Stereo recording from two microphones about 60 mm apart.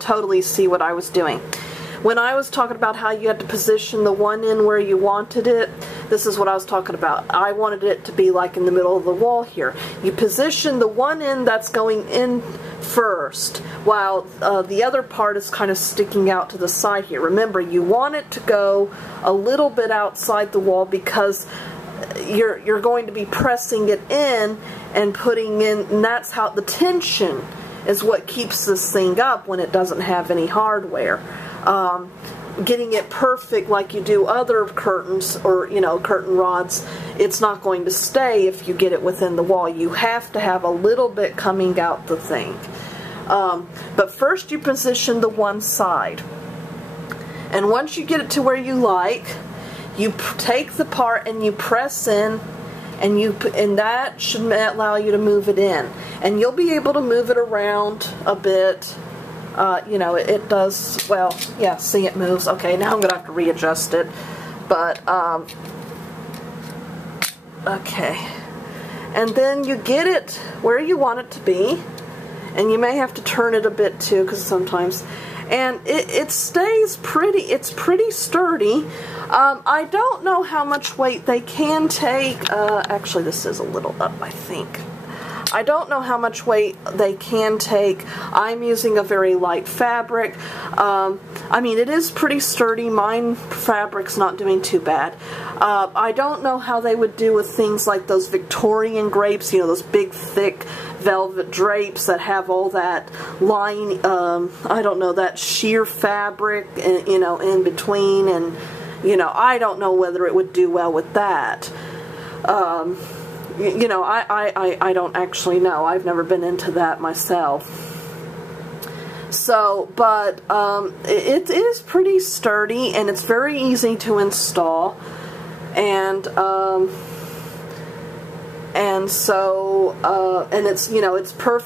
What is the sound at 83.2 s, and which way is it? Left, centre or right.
Speech, centre.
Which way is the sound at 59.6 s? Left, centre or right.
Left.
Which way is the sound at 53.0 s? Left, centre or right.
Left.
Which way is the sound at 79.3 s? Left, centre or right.
Right.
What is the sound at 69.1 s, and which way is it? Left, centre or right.
Speech, left.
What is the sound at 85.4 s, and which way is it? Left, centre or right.
A woman's voice, centre.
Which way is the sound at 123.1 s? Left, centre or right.
Right.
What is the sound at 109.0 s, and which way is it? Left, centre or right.
Speech, centre.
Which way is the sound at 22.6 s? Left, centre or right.
Left.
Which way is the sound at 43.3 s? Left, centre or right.
Left.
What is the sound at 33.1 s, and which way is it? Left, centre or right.
A woman's voice, left.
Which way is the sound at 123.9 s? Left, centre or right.
Centre.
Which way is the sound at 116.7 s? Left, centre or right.
Right.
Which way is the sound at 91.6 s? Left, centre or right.
Centre.